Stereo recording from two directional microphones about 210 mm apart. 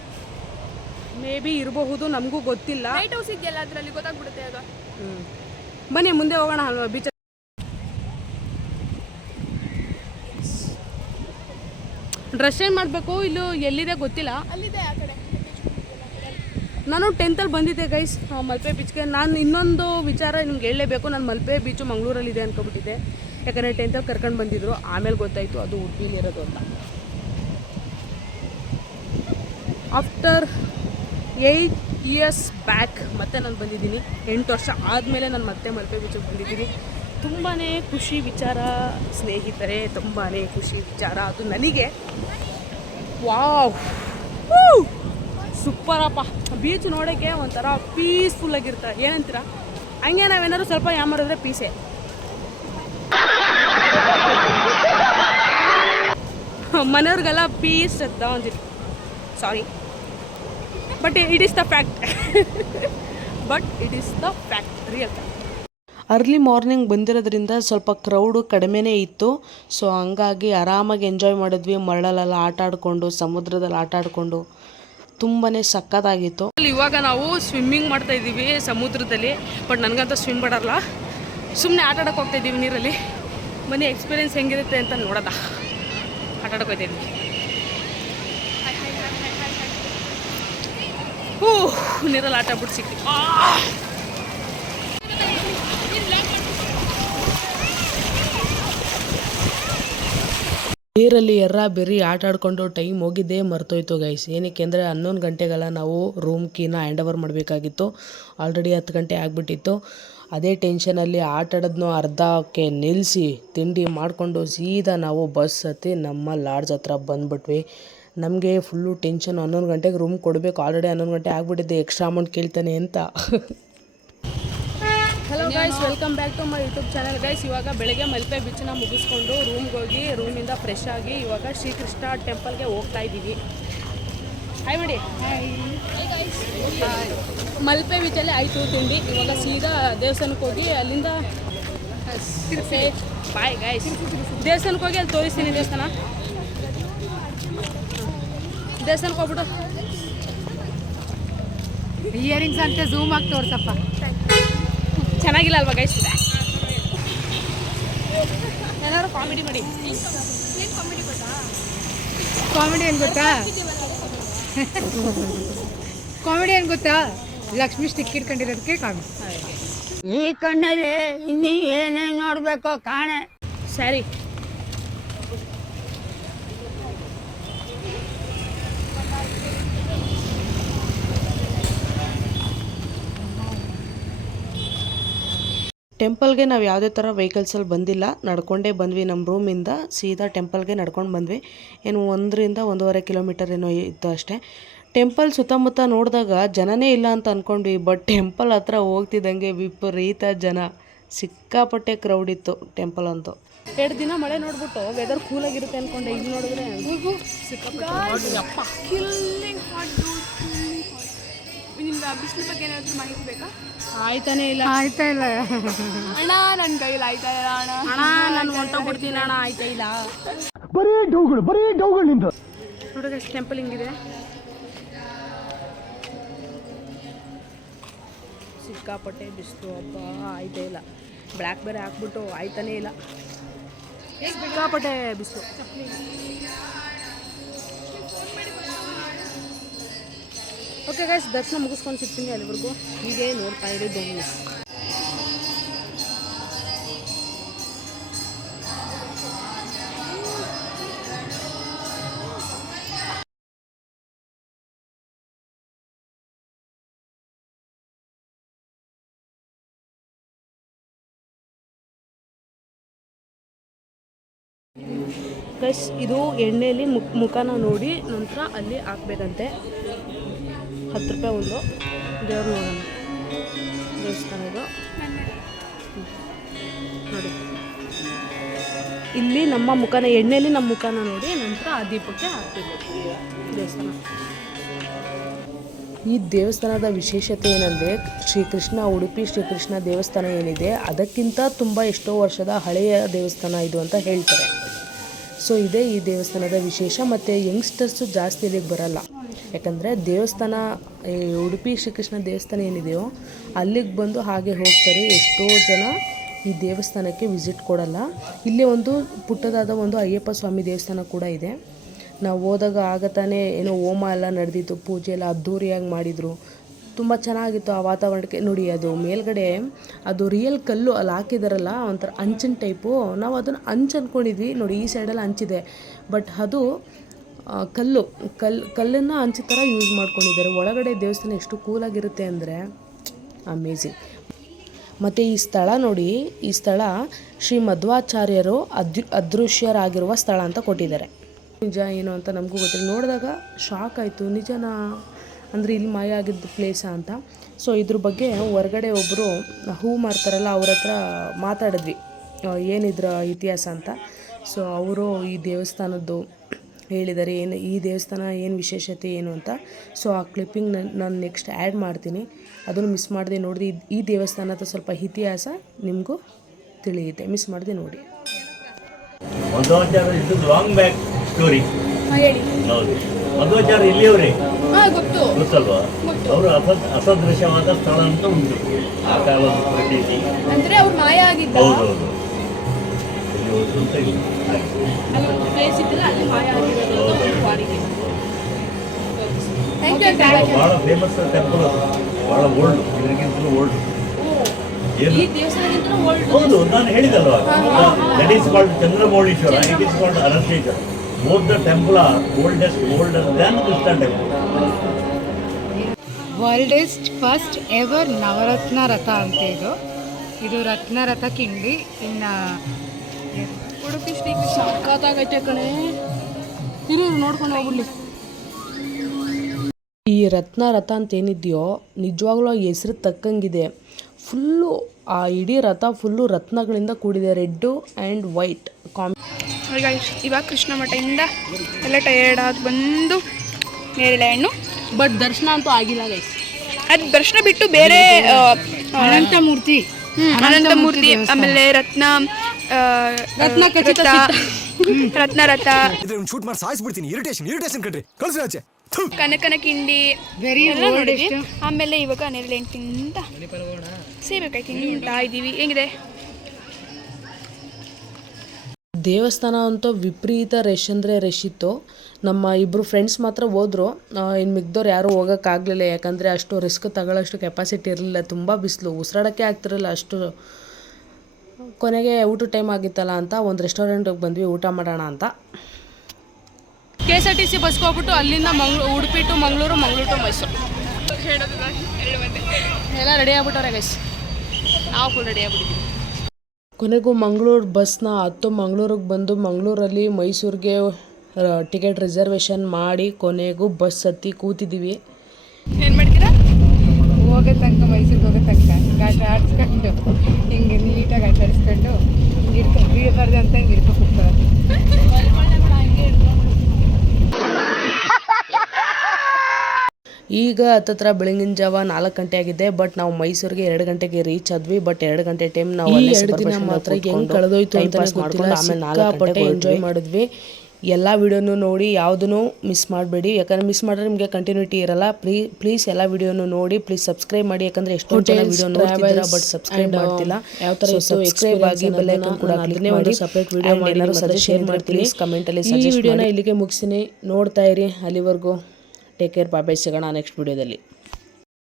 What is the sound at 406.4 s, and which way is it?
Speech, 20° right (ahead or behind).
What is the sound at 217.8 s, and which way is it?
A man's voice, 10° left (ahead or behind).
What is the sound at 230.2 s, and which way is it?
A man's voice, 10° left (ahead or behind).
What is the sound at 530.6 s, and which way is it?
Speech, 35° right (ahead or behind).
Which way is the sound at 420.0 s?
30° right (ahead or behind).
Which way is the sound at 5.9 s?
15° left (ahead or behind).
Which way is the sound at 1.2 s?
5° left (ahead or behind).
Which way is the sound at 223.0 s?
5° left (ahead or behind).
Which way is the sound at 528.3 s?
35° right (ahead or behind).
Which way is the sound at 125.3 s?
20° left (ahead or behind).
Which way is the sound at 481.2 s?
20° left (ahead or behind).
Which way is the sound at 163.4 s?
15° left (ahead or behind).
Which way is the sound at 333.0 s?
15° right (ahead or behind).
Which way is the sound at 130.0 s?
10° left (ahead or behind).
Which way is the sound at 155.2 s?
Centre (ahead or behind).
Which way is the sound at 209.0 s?
10° right (ahead or behind).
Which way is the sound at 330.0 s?
25° right (ahead or behind).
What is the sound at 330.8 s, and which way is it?
A woman's voice, 15° right (ahead or behind).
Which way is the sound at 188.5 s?
35° right (ahead or behind).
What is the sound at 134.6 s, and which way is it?
Speech, 5° right (ahead or behind).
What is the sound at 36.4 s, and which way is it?
Speech, 60° left (ahead or behind).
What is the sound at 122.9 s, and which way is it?
Speech, 15° right (ahead or behind).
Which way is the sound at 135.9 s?
25° left (ahead or behind).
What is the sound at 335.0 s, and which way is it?
A woman's voice, 15° right (ahead or behind).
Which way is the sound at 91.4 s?
15° left (ahead or behind).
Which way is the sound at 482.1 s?
45° left (ahead or behind).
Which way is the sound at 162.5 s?
Centre (ahead or behind).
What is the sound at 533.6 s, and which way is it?
Speech, 15° right (ahead or behind).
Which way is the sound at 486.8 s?
25° right (ahead or behind).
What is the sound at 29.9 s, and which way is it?
Speech, 15° left (ahead or behind).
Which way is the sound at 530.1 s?
10° right (ahead or behind).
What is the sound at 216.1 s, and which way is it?
A man's voice, 20° left (ahead or behind).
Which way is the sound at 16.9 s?
10° left (ahead or behind).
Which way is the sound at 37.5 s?
5° left (ahead or behind).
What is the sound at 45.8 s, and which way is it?
Speech, 5° left (ahead or behind).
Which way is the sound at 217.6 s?
10° right (ahead or behind).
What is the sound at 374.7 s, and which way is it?
Speech, 20° left (ahead or behind).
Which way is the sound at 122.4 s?
30° right (ahead or behind).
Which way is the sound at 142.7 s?
20° left (ahead or behind).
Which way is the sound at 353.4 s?
15° right (ahead or behind).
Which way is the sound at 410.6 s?
10° right (ahead or behind).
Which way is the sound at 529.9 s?
35° right (ahead or behind).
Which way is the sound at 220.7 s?
15° left (ahead or behind).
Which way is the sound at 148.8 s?
5° right (ahead or behind).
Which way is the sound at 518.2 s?
15° right (ahead or behind).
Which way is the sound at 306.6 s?
15° right (ahead or behind).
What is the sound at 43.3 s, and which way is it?
Speech, 15° left (ahead or behind).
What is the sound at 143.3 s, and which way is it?
Speech, 5° left (ahead or behind).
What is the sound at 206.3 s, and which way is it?
Jingle bell, centre (ahead or behind).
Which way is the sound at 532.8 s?
35° right (ahead or behind).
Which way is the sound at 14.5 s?
20° left (ahead or behind).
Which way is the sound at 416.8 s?
25° right (ahead or behind).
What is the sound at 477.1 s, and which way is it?
Speech, 5° right (ahead or behind).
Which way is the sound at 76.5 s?
10° left (ahead or behind).